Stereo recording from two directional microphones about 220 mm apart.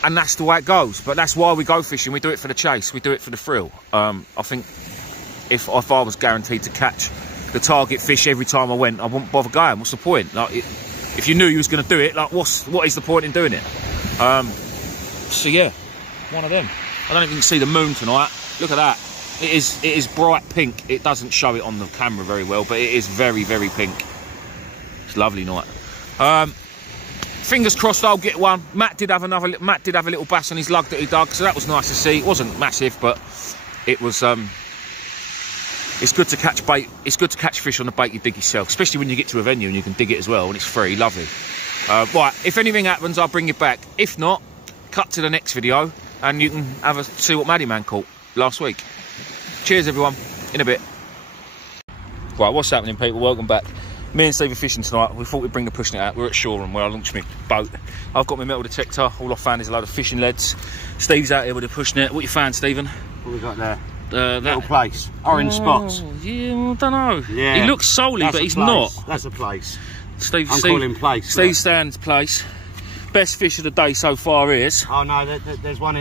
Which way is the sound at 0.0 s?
15° left (ahead or behind).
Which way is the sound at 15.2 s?
30° left (ahead or behind).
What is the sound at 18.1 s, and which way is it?
Speech, 30° right (ahead or behind).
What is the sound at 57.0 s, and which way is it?
Speech, 10° left (ahead or behind).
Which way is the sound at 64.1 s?
5° left (ahead or behind).